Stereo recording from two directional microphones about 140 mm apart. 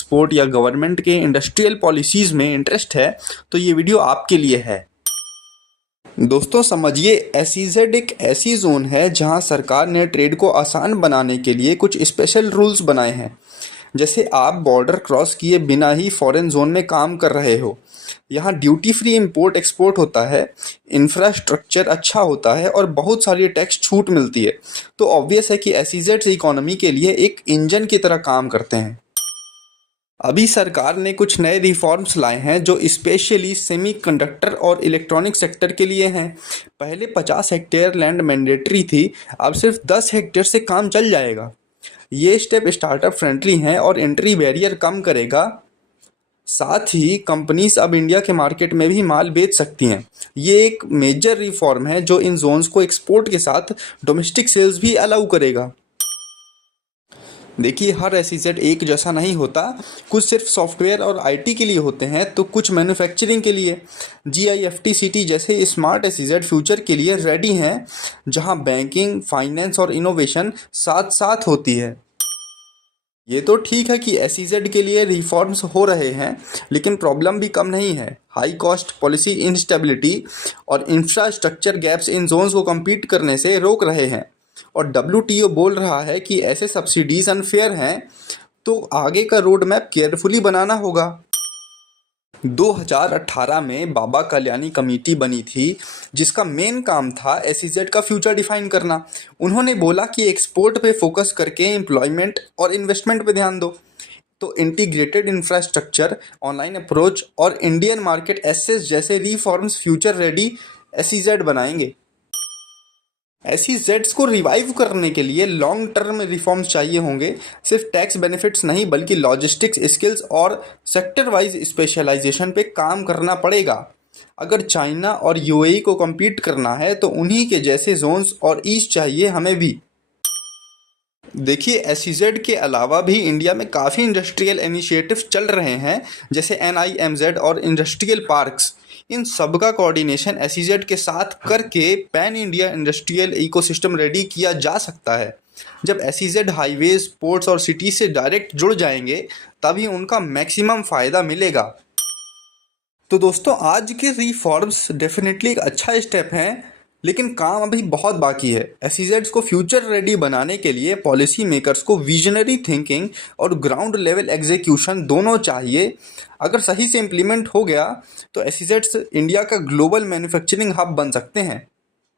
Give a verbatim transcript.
Export या government के industrial policies में इंटरेस्ट है तो ये वीडियो आपके लिए है। दोस्तों समझिए, एस ई जेड एक ऐसी जोन है जहां सरकार ने ट्रेड को आसान बनाने के लिए कुछ स्पेशल रूल्स बनाए हैं। जैसे आप बॉर्डर क्रॉस किए बिना ही फॉरेन जोन में काम कर रहे हो, यहाँ ड्यूटी फ्री इंपोर्ट एक्सपोर्ट होता है, इंफ्रास्ट्रक्चर अच्छा होता है और बहुत सारी टैक्स छूट मिलती है। तो ऑब्वियस है कि एस ई जेड इकोनॉमी के लिए एक इंजन की तरह काम करते हैं। अभी सरकार ने कुछ नए रिफॉर्म्स लाए हैं जो स्पेशली सेमीकंडक्टर और इलेक्ट्रॉनिक सेक्टर के लिए हैं। पहले पचास हेक्टेयर लैंड मैंडेटरी थी, अब सिर्फ दस हेक्टेयर से काम चल जाएगा। ये स्टेप स्टार्टअप फ्रेंडली हैं और एंट्री बैरियर कम करेगा। साथ ही कंपनीज अब इंडिया के मार्केट में भी माल बेच सकती हैं। ये एक मेजर रिफॉर्म है जो इन जोन्स को एक्सपोर्ट के साथ डोमेस्टिक सेल्स भी अलाउ करेगा। देखिए, हर एस ई जेड एक जैसा नहीं होता। कुछ सिर्फ सॉफ्टवेयर और आई टी के लिए होते हैं तो कुछ मैन्युफैक्चरिंग के लिए। जी I F T C T जैसे smart S E Z future के लिए रेडी हैं, जहां बैंकिंग, फाइनेंस और इनोवेशन साथ साथ होती है। ये तो ठीक है कि एस ई जेड के लिए रिफॉर्म्स हो रहे हैं, लेकिन प्रॉब्लम भी कम नहीं है। हाई कॉस्ट, पॉलिसी इंस्टेबिलिटी और इंफ्रास्ट्रक्चर गैप्स इन जोन्स को कम्पीट करने से रोक रहे हैं। और डब्ल्यू टी ओ बोल रहा है कि ऐसे सब्सिडीज अनफेयर हैं, तो आगे का रोड मैप केयरफुली बनाना होगा। दो हज़ार अठारह में बाबा कल्याणी कमेटी बनी थी जिसका मेन काम था एस ई जेड का फ्यूचर डिफाइन करना। उन्होंने बोला कि एक्सपोर्ट पे फोकस करके एम्प्लॉयमेंट और इन्वेस्टमेंट पे ध्यान दो। तो इंटीग्रेटेड इंफ्रास्ट्रक्चर, ऑनलाइन अप्रोच और इंडियन मार्केट एक्सेस जैसे reforms future ready S E Z बनाएंगे। एस ई जेड्स को रिवाइव करने के लिए लॉन्ग टर्म रिफॉर्म्स चाहिए होंगे। सिर्फ टैक्स बेनिफिट्स नहीं बल्कि लॉजिस्टिक्स स्किल्स और सेक्टर वाइज स्पेशलाइजेशन पे काम करना पड़ेगा। अगर चाइना और यू ए ई को कम्पीट करना है तो उन्हीं के जैसे जोन्स और ईज चाहिए हमें भी। देखिए, एस ई जेड के अलावा भी इंडिया में काफ़ी इंडस्ट्रियल इनिशिएटिव्स चल रहे हैं, जैसे एन आई एम जेड और इंडस्ट्रियल पार्क्स। इन सब का कोऑर्डिनेशन एस ई जेड के साथ करके pan India industrial ecosystem ready किया जा सकता है। जब S E Z highways, ports और सिटी से डायरेक्ट जुड़ जाएंगे तभी उनका मैक्सिमम फ़ायदा मिलेगा। तो दोस्तों, आज के रिफॉर्म्स डेफिनेटली एक अच्छा स्टेप हैं, लेकिन काम अभी बहुत बाकी है। एस ई जेड्स को फ्यूचर रेडी बनाने के लिए पॉलिसी मेकर्स को विजनरी थिंकिंग और ग्राउंड लेवल एग्जीक्यूशन दोनों चाहिए। अगर सही से इम्प्लीमेंट हो गया तो एस ई जेड्स इंडिया का ग्लोबल मैन्युफैक्चरिंग हब बन सकते हैं।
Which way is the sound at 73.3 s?
35° left (ahead or behind).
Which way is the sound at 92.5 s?
50° left (ahead or behind).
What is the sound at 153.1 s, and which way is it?
Speech, 50° left (ahead or behind).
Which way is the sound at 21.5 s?
35° left (ahead or behind).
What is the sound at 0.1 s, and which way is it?
Speech, 40° left (ahead or behind).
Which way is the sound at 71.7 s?
15° left (ahead or behind).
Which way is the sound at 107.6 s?
35° left (ahead or behind).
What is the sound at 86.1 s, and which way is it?
Speech, 35° left (ahead or behind).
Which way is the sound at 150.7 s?
20° left (ahead or behind).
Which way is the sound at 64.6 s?
35° left (ahead or behind).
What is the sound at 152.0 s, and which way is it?
Ding, centre (ahead or behind).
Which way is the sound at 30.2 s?
45° left (ahead or behind).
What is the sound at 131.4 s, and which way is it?
Speech, 25° left (ahead or behind).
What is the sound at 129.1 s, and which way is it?
Speech, 35° left (ahead or behind).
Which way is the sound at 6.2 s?
45° left (ahead or behind).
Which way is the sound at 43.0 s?
35° left (ahead or behind).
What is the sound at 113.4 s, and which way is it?
A man's voice, 40° left (ahead or behind).